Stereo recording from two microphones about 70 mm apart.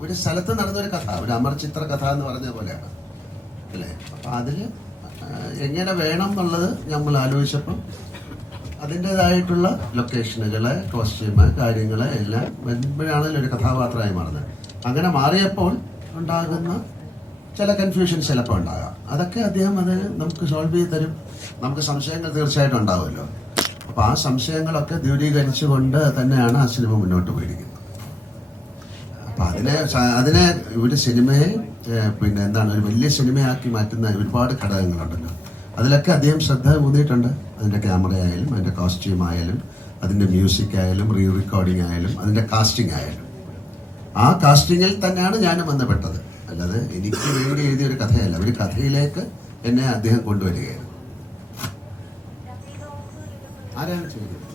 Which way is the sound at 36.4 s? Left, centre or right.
Left.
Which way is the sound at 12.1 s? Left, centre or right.
Left.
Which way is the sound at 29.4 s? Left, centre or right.
Left.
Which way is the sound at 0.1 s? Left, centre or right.
Left.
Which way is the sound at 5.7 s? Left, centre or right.
Left.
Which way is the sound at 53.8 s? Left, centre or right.
Left.